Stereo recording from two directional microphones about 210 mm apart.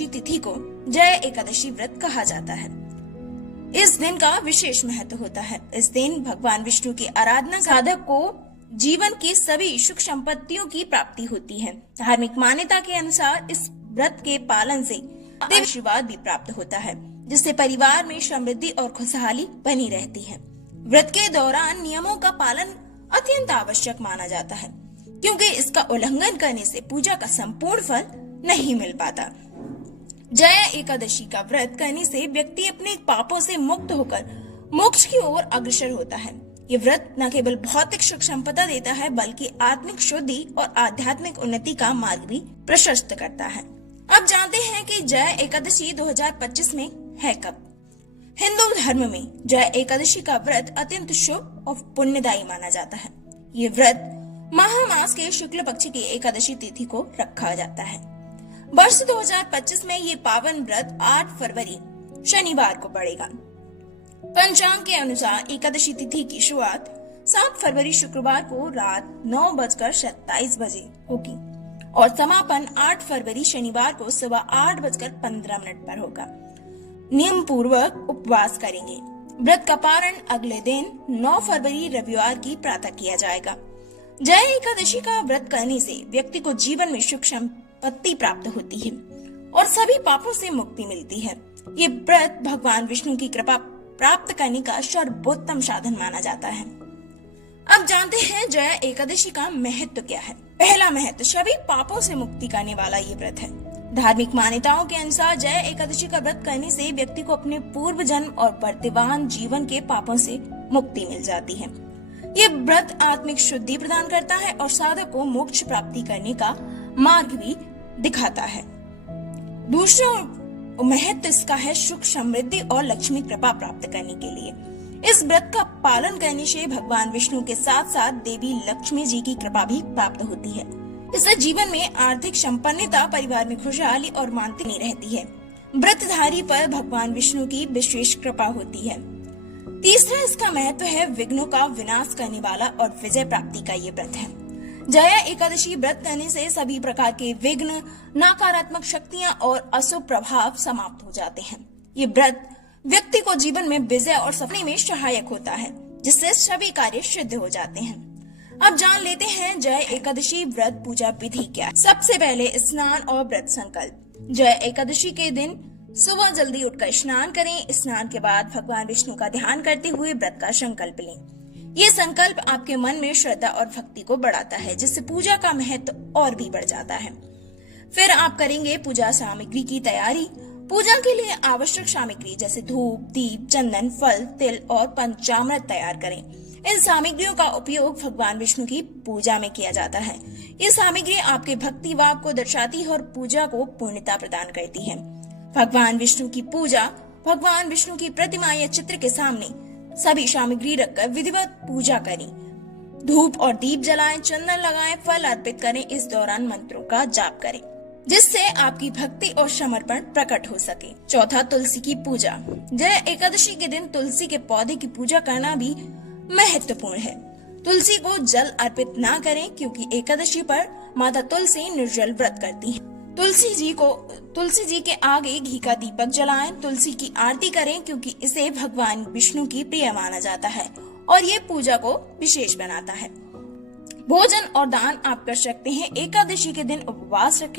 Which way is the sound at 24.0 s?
40° left (ahead or behind).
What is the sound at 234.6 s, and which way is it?
A woman's voice, 40° left (ahead or behind).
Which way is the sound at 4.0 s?
35° left (ahead or behind).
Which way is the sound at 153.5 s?
35° left (ahead or behind).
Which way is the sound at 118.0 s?
35° left (ahead or behind).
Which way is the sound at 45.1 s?
35° left (ahead or behind).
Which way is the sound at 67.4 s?
35° left (ahead or behind).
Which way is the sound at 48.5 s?
35° left (ahead or behind).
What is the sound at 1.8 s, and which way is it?
A woman's voice, 40° left (ahead or behind).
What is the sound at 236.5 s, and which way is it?
A woman's voice, 30° left (ahead or behind).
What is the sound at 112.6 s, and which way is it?
A woman's voice, 35° left (ahead or behind).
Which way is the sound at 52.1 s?
40° left (ahead or behind).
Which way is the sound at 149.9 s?
30° left (ahead or behind).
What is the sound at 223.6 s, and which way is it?
A woman's voice, 30° left (ahead or behind).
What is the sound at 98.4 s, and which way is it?
A woman's voice, 40° left (ahead or behind).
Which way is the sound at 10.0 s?
35° left (ahead or behind).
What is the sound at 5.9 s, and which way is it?
A woman's voice, 35° left (ahead or behind).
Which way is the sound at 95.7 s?
40° left (ahead or behind).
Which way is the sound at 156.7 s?
40° left (ahead or behind).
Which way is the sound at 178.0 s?
40° left (ahead or behind).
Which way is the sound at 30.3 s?
40° left (ahead or behind).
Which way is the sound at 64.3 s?
35° left (ahead or behind).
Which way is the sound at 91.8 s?
35° left (ahead or behind).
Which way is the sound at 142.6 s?
30° left (ahead or behind).